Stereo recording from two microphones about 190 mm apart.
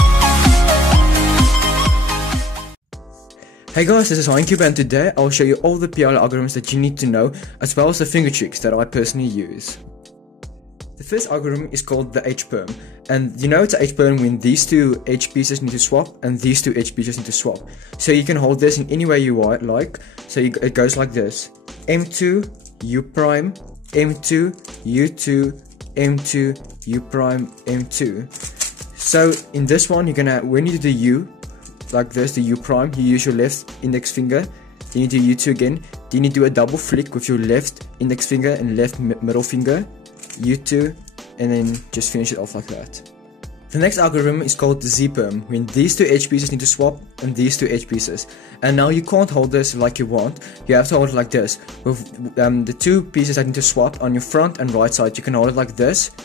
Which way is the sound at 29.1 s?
65° left (ahead or behind).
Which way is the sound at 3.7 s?
70° left (ahead or behind).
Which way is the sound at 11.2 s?
65° left (ahead or behind).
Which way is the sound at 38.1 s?
65° left (ahead or behind).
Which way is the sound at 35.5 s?
75° left (ahead or behind).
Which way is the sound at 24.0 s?
65° left (ahead or behind).